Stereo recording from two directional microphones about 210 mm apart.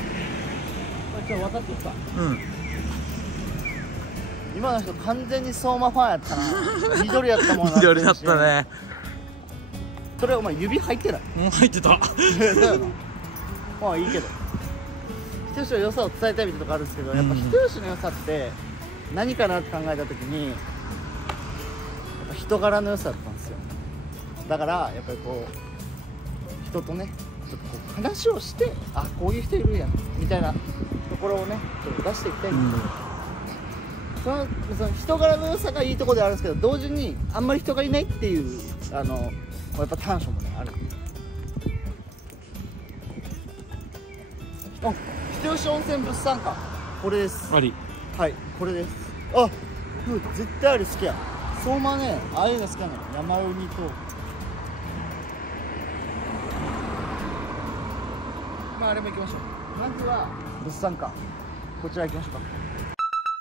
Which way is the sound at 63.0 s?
Centre (ahead or behind).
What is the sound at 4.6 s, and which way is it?
Speech, 5° right (ahead or behind).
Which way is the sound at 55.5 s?
45° left (ahead or behind).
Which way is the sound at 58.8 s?
50° right (ahead or behind).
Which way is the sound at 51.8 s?
20° right (ahead or behind).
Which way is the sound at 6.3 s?
20° right (ahead or behind).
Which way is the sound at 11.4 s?
35° right (ahead or behind).